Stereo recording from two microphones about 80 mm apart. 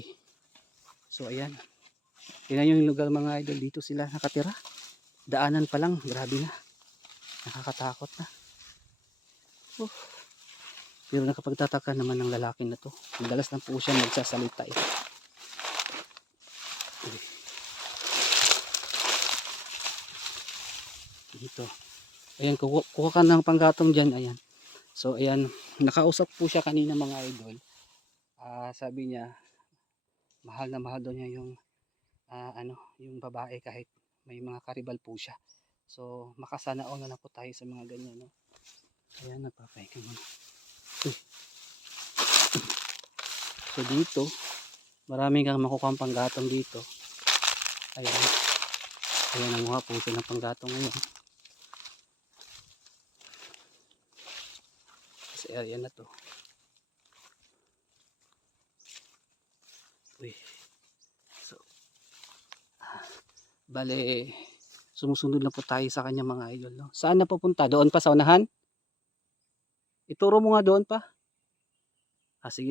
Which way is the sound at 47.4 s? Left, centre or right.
Centre.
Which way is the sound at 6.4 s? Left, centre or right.
Left.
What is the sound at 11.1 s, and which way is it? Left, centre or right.
Speech, left.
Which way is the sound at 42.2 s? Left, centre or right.
Left.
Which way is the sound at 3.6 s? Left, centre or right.
Left.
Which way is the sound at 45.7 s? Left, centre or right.
Centre.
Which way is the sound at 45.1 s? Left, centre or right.
Left.